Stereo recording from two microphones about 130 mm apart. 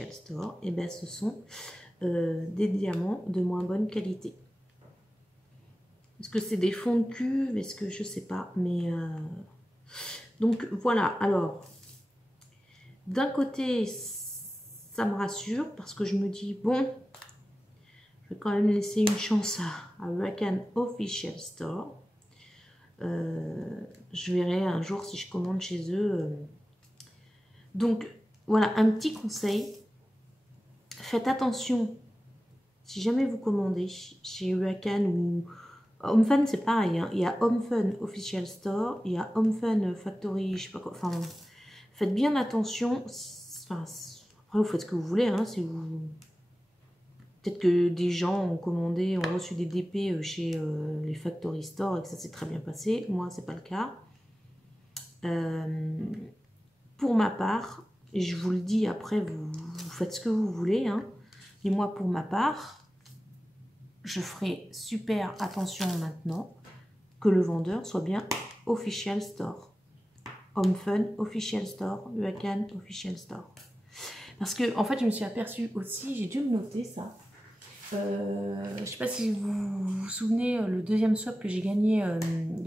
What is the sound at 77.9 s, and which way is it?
Humming, 65° right (ahead or behind).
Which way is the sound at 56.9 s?
5° left (ahead or behind).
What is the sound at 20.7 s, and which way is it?
Speech, 5° left (ahead or behind).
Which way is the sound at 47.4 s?
Centre (ahead or behind).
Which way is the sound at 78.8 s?
15° right (ahead or behind).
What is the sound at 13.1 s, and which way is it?
Speech, 5° left (ahead or behind).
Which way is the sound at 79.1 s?
5° right (ahead or behind).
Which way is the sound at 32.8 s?
Centre (ahead or behind).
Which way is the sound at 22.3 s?
5° left (ahead or behind).